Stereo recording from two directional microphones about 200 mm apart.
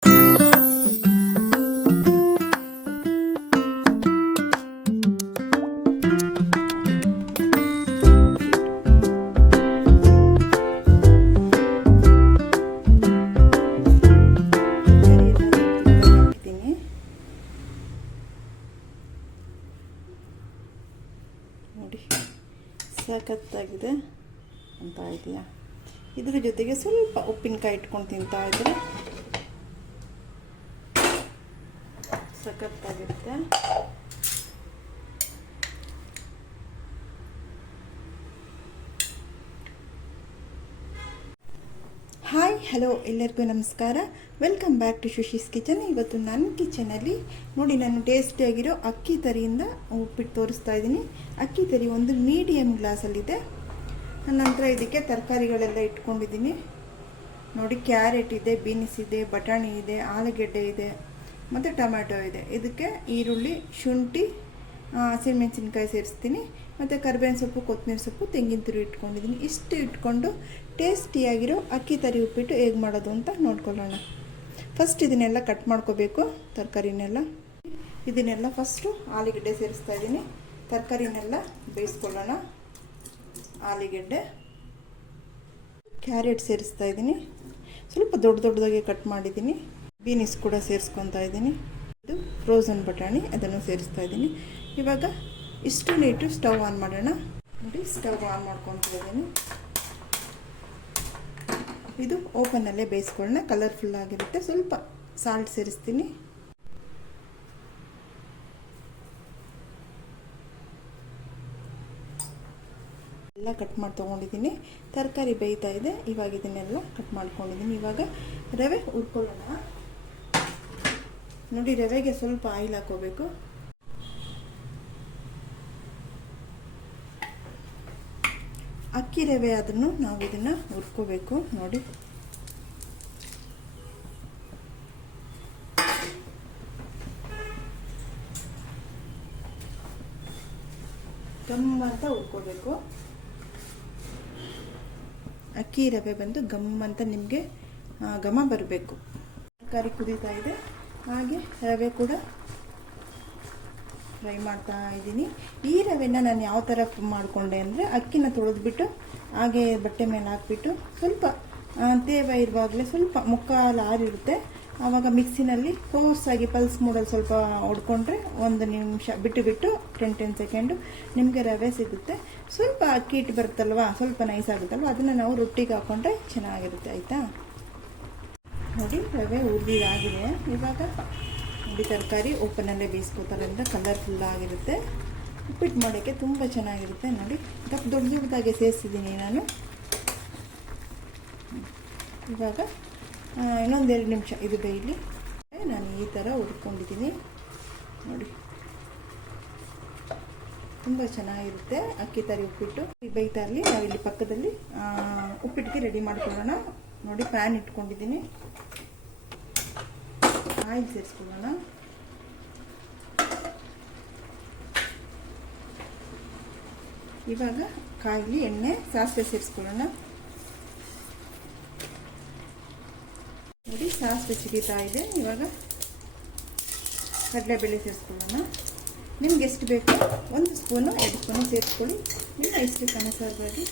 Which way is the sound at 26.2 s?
35° right (ahead or behind).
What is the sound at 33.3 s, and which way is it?
Speech, 5° right (ahead or behind).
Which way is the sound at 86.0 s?
35° left (ahead or behind).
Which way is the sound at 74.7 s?
40° left (ahead or behind).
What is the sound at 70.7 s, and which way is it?
A woman's voice, 40° left (ahead or behind).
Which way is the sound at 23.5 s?
25° right (ahead or behind).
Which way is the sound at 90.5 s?
40° left (ahead or behind).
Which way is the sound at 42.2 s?
30° left (ahead or behind).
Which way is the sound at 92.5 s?
30° left (ahead or behind).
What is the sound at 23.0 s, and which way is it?
Dishes, 30° right (ahead or behind).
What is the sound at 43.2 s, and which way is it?
A woman's voice, 35° left (ahead or behind).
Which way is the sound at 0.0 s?
Centre (ahead or behind).